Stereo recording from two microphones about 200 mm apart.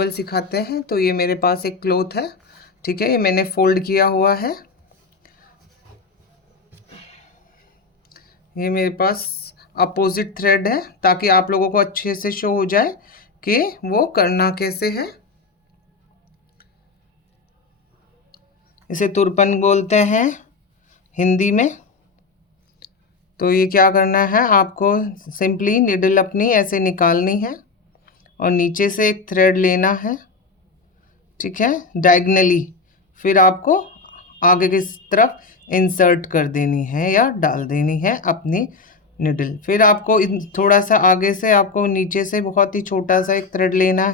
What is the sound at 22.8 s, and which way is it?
Clicking, 55° left (ahead or behind).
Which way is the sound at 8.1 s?
50° left (ahead or behind).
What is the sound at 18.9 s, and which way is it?
Speech, 40° left (ahead or behind).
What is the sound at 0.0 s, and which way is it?
Speech, 55° left (ahead or behind).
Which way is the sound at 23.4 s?
45° left (ahead or behind).